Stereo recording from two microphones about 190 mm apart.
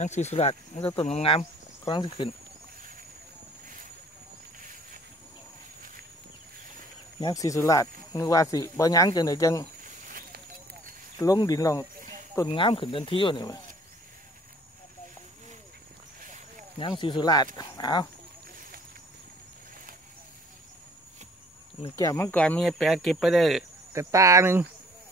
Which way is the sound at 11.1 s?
20° left (ahead or behind).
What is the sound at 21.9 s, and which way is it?
Speech, 15° left (ahead or behind).